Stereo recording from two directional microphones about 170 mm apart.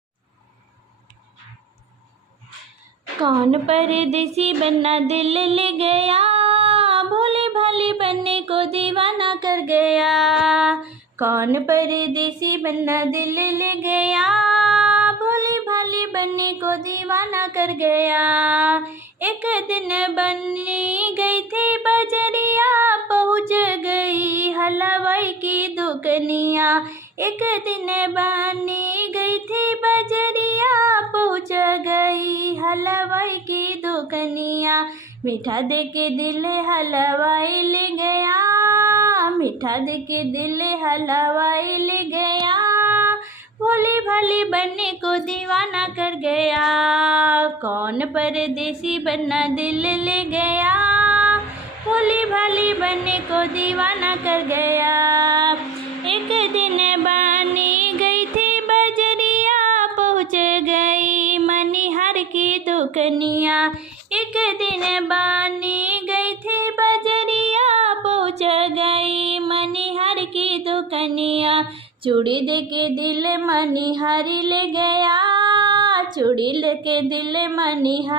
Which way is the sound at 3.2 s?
30° right (ahead or behind).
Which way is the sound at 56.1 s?
40° right (ahead or behind).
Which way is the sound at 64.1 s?
5° right (ahead or behind).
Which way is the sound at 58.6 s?
50° right (ahead or behind).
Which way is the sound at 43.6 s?
15° right (ahead or behind).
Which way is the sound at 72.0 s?
30° right (ahead or behind).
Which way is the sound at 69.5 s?
35° right (ahead or behind).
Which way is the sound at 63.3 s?
10° right (ahead or behind).